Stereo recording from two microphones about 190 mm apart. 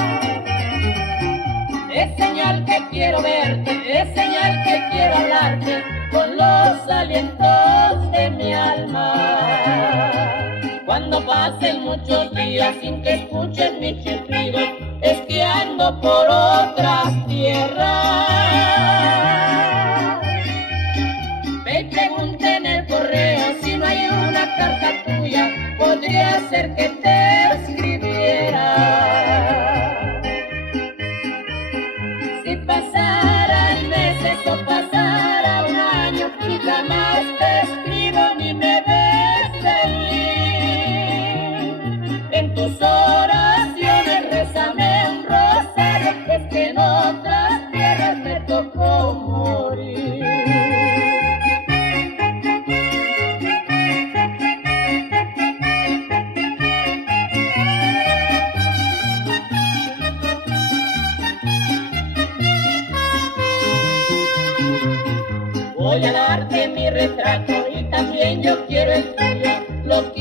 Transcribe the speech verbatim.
Es señal que quiero verte, es señal que quiero hablarte con los alientos de mi alma. Cuando pasen muchos días sin que escuches mis chiflidos, es que ando por otras tierras. Me pregunté en el correo si no hay una carta tuya, podría ser que te escribiera. Si pasaran meses o pasara un año y jamás te escribo ni me ves feliz, en tus oraciones rézame un rosario, es que en otras tierras me tocó morir. Voy a darte mi retrato y también yo quiero el tuyo. Lo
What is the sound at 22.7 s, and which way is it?
Music, 45° left (ahead or behind).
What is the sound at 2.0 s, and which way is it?
Music, 40° left (ahead or behind).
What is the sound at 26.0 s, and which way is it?
Music, 70° left (ahead or behind).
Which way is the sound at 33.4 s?
55° left (ahead or behind).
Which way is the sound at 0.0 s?
40° left (ahead or behind).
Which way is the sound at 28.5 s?
35° left (ahead or behind).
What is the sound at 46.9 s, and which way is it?
Music, 50° left (ahead or behind).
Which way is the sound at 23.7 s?
70° left (ahead or behind).